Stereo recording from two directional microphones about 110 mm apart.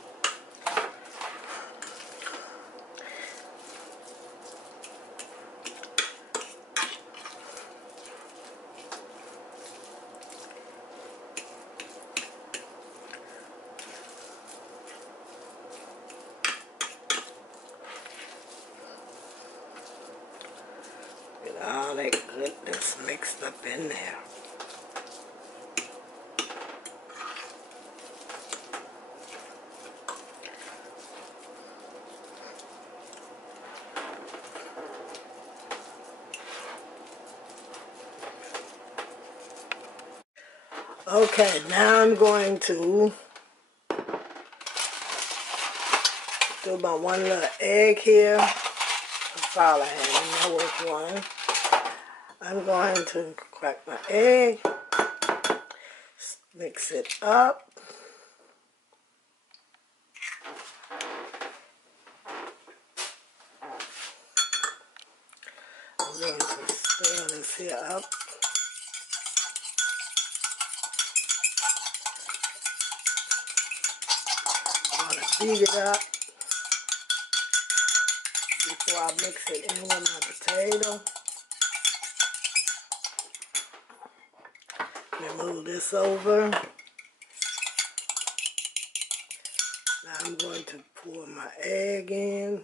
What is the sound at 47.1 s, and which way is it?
Speech, 15° right (ahead or behind).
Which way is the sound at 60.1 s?
Centre (ahead or behind).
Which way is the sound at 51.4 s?
15° right (ahead or behind).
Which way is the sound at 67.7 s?
Centre (ahead or behind).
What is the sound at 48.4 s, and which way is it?
Cutlery, centre (ahead or behind).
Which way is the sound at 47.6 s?
15° left (ahead or behind).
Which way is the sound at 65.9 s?
Centre (ahead or behind).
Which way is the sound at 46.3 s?
5° right (ahead or behind).